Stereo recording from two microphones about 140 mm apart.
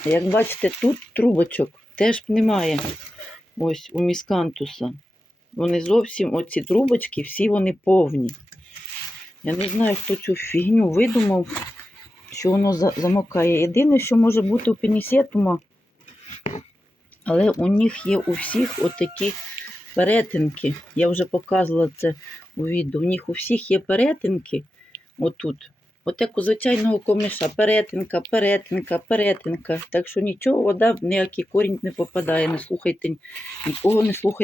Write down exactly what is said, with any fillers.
Як бачите, тут трубочок теж немає. Ось у міскантуса. Вони зовсім, оці трубочки, всі вони повні. Я не знаю, хто цю фігню видумав, що воно замокає. Єдине, що може бути у пенісетума, але у них є у всіх отакі перетинки. Я вже показувала це у відео. У них у всіх є перетинки. Отут. От як у звичайного комиша. Перетинка, перетинка, перетинка. Так що нічого, вода в ніякий корінь не попадає. Не слухайте нікого, не слухайте.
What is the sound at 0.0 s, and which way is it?
Speech, 15° left (ahead or behind).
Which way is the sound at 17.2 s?
10° left (ahead or behind).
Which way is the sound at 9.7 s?
15° left (ahead or behind).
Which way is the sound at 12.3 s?
20° left (ahead or behind).